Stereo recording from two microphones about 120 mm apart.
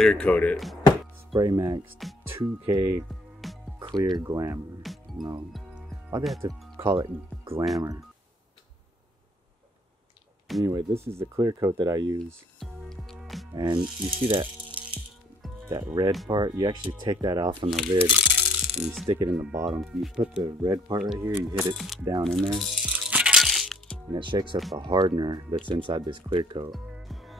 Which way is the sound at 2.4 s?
25° right (ahead or behind).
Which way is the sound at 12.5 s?
Centre (ahead or behind).